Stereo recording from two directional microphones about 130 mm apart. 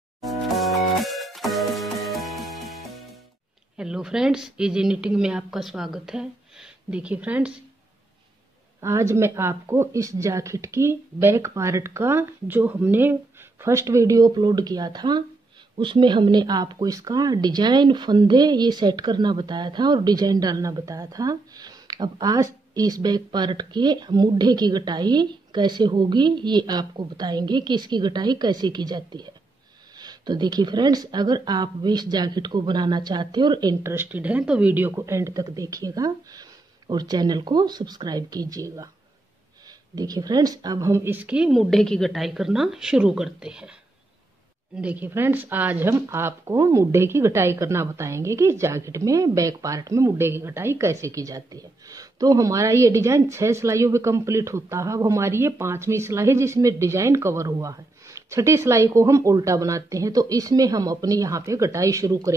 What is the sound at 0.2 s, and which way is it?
Music, centre (ahead or behind).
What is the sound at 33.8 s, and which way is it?
Speech, 15° right (ahead or behind).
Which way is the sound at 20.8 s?
25° right (ahead or behind).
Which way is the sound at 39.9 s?
30° right (ahead or behind).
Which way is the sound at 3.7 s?
5° right (ahead or behind).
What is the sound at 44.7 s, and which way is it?
Speech, 10° right (ahead or behind).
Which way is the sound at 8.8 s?
20° right (ahead or behind).